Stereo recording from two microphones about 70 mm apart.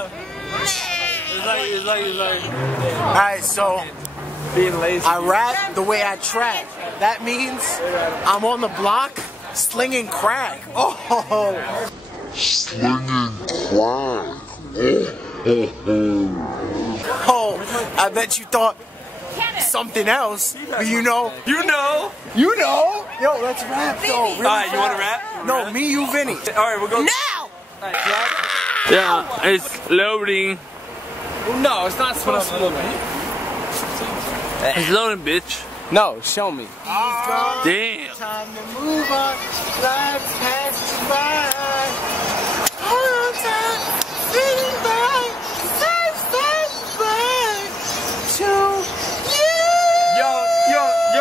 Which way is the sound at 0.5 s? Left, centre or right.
Centre.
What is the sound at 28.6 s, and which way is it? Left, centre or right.
Caw, centre.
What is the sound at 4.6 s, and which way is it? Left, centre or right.
A woman's voice, left.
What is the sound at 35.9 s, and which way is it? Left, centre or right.
A man's voice, centre.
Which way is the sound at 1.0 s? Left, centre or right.
Left.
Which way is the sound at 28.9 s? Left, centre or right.
Centre.